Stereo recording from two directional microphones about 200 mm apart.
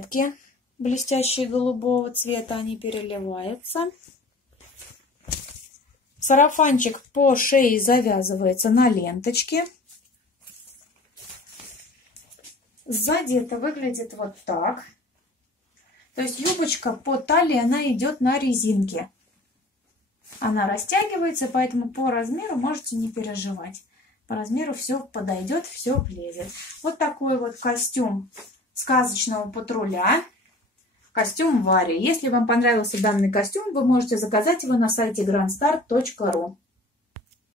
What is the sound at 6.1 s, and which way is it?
Speech, 40° left (ahead or behind).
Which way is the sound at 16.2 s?
50° left (ahead or behind).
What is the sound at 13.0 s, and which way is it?
Speech, 55° left (ahead or behind).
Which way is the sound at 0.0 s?
45° left (ahead or behind).